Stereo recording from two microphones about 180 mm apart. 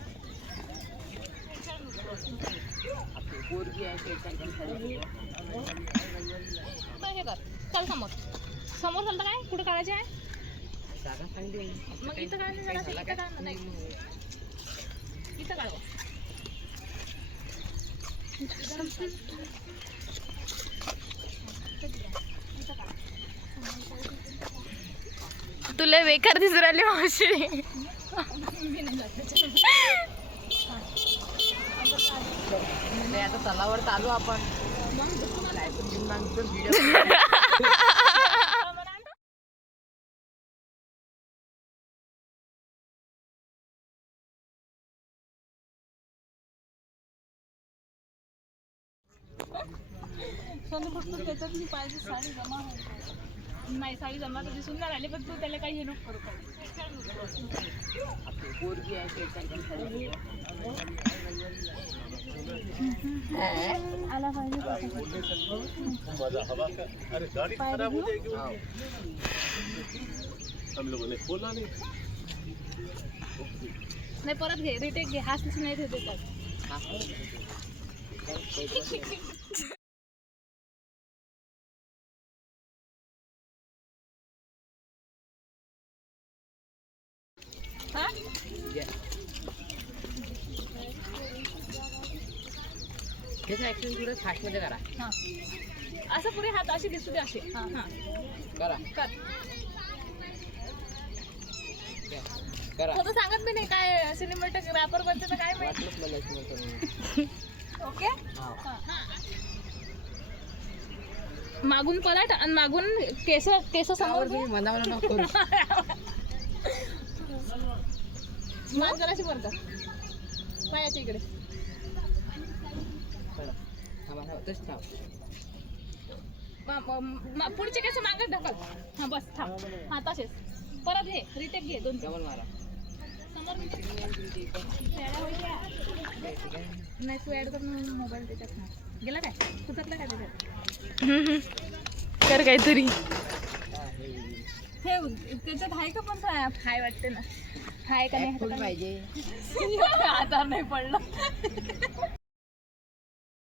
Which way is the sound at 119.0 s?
60° left (ahead or behind).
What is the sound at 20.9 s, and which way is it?
Clip-clop, centre (ahead or behind).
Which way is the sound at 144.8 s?
35° left (ahead or behind).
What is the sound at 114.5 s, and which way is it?
A woman's voice, 55° left (ahead or behind).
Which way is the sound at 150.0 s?
5° right (ahead or behind).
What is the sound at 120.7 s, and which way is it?
A woman's voice, 65° left (ahead or behind).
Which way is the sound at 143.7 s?
70° right (ahead or behind).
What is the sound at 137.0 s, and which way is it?
Speech, 55° right (ahead or behind).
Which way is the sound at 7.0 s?
30° right (ahead or behind).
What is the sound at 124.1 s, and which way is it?
Speech, 65° left (ahead or behind).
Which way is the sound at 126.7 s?
55° left (ahead or behind).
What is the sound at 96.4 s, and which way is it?
Speech, 70° left (ahead or behind).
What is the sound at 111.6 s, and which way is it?
A woman's voice, 65° left (ahead or behind).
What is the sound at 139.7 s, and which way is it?
Speech, 60° right (ahead or behind).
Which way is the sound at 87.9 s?
25° right (ahead or behind).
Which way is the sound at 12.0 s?
65° right (ahead or behind).